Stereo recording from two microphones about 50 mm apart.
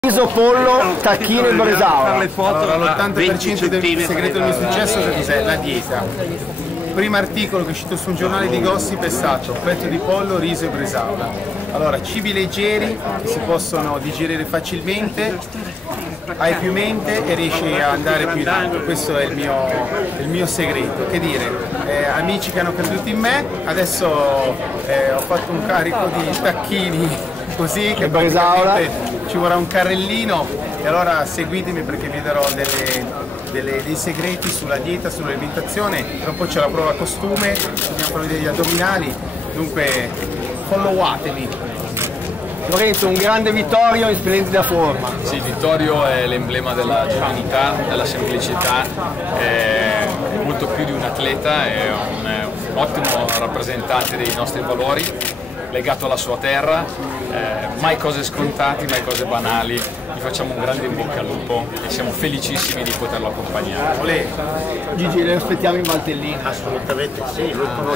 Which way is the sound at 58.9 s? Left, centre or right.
Left.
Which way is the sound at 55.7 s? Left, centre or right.
Centre.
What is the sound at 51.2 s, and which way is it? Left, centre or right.
Speech, centre.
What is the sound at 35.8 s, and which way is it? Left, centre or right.
Speech, centre.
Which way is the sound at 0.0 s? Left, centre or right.
Right.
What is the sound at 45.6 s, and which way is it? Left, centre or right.
Speech, centre.